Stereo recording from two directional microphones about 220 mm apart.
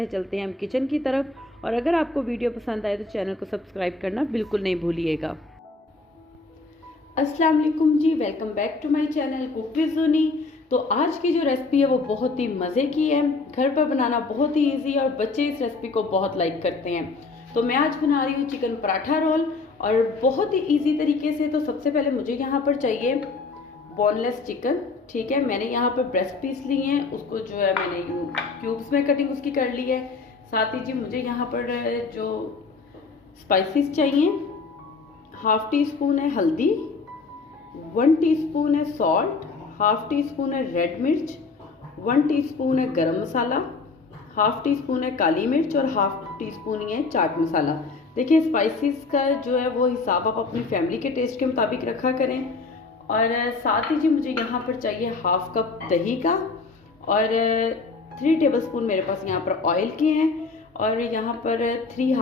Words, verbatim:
चलते हैं हम किचन की तरफ। और अगर आपको वीडियो पसंद आए तो चैनल को सब्सक्राइब करना बिल्कुल नहीं भूलिएगा। अस्सलाम वालेकुम जी, welcome back to my channel cook with Zooni. तो आज की जो रेसिपी है वो बहुत ही मज़े की है, घर पर बनाना बहुत ही इजी है और बच्चे इस रेसिपी को बहुत लाइक करते हैं। तो मैं आज बना रही हूँ चिकन पराठा रोल और बहुत ही इजी तरीके से। तो सबसे पहले मुझे यहाँ पर चाहिए बोनलेस चिकन, ठीक है। मैंने यहाँ पर ब्रेस्ट पीस लिए हैं, उसको जो है मैंने क्यूब्स में कटिंग उसकी कर ली है। साथ ही जी मुझे यहाँ पर जो स्पाइसेस चाहिए, हाफ टी स्पून है हल्दी, वन टीस्पून है सॉल्ट, हाफ टी स्पून है रेड मिर्च, वन टीस्पून है गरम मसाला, हाफ टी स्पून है काली मिर्च और हाफ टी स्पून ही है चाट मसाला। देखिए स्पाइसेस का जो है वो हिसाब आप अपनी फैमिली के टेस्ट के मुताबिक रखा करें। और साथ ही जी मुझे यहाँ पर चाहिए हाफ कप दही का और थ्री टेबलस्पून मेरे पास यहाँ पर ऑयल के हैं और यहाँ पर थ्री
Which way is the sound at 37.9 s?
35° left (ahead or behind).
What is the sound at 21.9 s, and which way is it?
A woman's voice, 35° left (ahead or behind).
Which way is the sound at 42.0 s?
35° left (ahead or behind).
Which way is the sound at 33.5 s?
40° left (ahead or behind).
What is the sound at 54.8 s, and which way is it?
A woman's voice, 35° left (ahead or behind).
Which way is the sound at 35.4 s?
35° left (ahead or behind).